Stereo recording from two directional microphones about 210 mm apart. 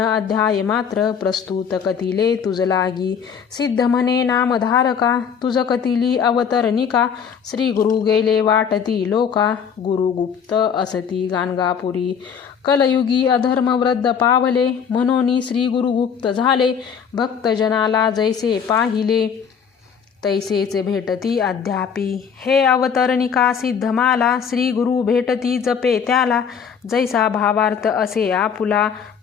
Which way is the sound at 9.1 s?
20° left (ahead or behind).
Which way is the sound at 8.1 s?
Centre (ahead or behind).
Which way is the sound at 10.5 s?
20° left (ahead or behind).